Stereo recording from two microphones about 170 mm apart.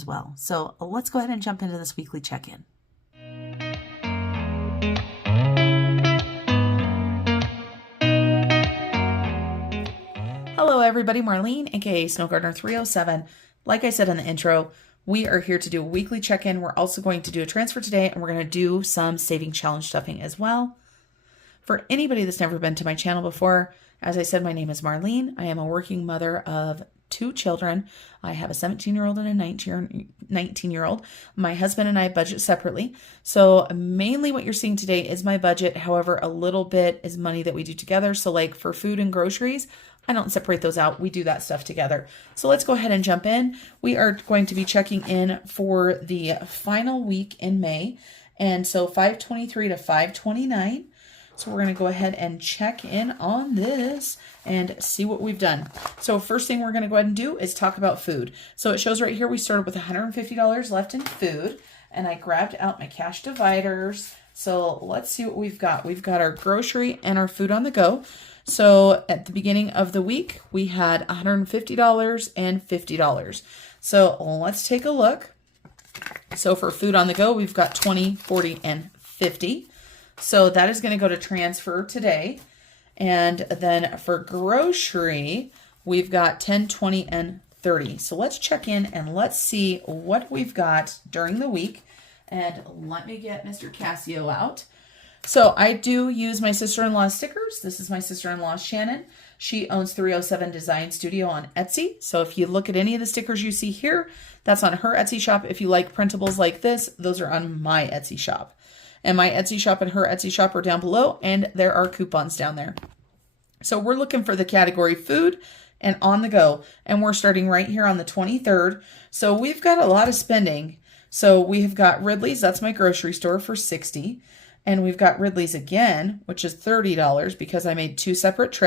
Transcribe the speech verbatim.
as well. So let's go ahead and jump into this weekly check-in. Hello everybody, Marlene, aka Snow Gardener three oh seven. Like I said in the intro, we are here to do a weekly check-in. We're also going to do a transfer today, and we're going to do some saving challenge stuffing as well. For anybody that's never been to my channel before, as I said, my name is Marlene. I am a working mother of two children. I have a seventeen year old and a nineteen year old. My husband and I budget separately. So mainly what you're seeing today is my budget. However, a little bit is money that we do together. So like for food and groceries, I don't separate those out. We do that stuff together. So let's go ahead and jump in. We are going to be checking in for the final week in May. And so five twenty-three to five twenty-nine. So we're going to go ahead and check in on this and see what we've done. So first thing we're going to go ahead and do is talk about food. So it shows right here we started with one hundred fifty dollars left in food, and I grabbed out my cash dividers. So let's see what we've got. We've got our grocery and our food on the go. So at the beginning of the week, we had one hundred fifty dollars and fifty dollars. So let's take a look. So for food on the go, we've got twenty, forty, and fifty. So that is going to go to transfer today. And then for grocery, we've got ten, twenty, and thirty. So let's check in and let's see what we've got during the week. And let me get Mister Casio out. So I do use my sister-in-law stickers. This is my sister-in-law, Shannon. She owns three oh seven Design Studio on Etsy. So if you look at any of the stickers you see here, that's on her Etsy shop. If you like printables like this, those are on my Etsy shop. And my Etsy shop and her Etsy shop are down below, and there are coupons down there. So we're looking for the category food and on the go, and we're starting right here on the twenty-third. So we've got a lot of spending. So we have got Ridley's, that's my grocery store, for sixty dollars. And we've got Ridley's again, which is thirty dollars because I made two separate trips.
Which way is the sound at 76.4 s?
35° left (ahead or behind).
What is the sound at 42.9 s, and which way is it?
Speech, 40° left (ahead or behind).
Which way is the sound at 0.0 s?
20° left (ahead or behind).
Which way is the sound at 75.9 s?
10° left (ahead or behind).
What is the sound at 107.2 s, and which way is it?
Speech, 45° left (ahead or behind).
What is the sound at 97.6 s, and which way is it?
Speech, 60° left (ahead or behind).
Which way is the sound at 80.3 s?
55° left (ahead or behind).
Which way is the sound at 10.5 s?
35° left (ahead or behind).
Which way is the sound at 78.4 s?
35° left (ahead or behind).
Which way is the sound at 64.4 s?
55° left (ahead or behind).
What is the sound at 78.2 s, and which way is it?
Speech, 20° left (ahead or behind).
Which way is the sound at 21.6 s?
45° left (ahead or behind).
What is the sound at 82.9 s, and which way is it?
Speech, 40° left (ahead or behind).